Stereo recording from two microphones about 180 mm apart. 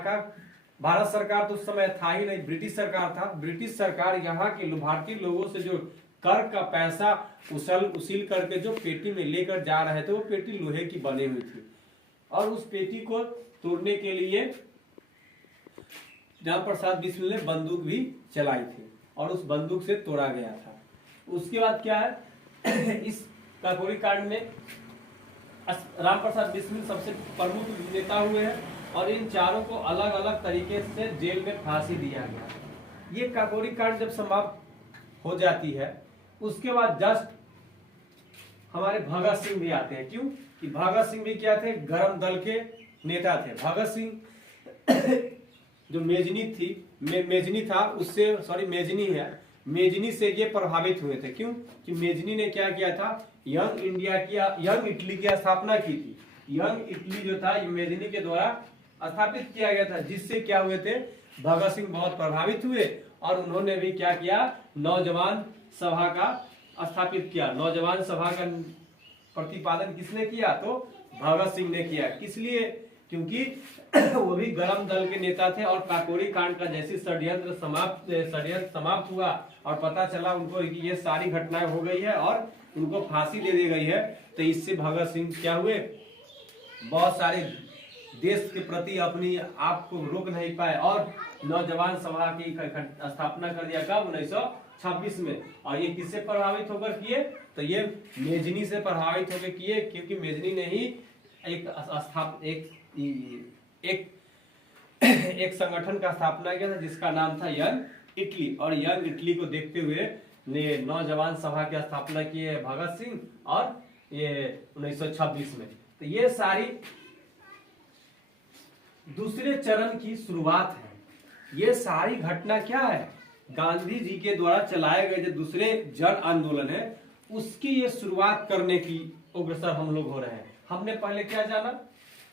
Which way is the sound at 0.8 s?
15° right (ahead or behind).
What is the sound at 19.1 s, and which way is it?
A man's voice, 25° right (ahead or behind).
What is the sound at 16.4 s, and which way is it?
A man's voice, 30° right (ahead or behind).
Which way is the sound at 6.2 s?
30° right (ahead or behind).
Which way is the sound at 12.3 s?
25° right (ahead or behind).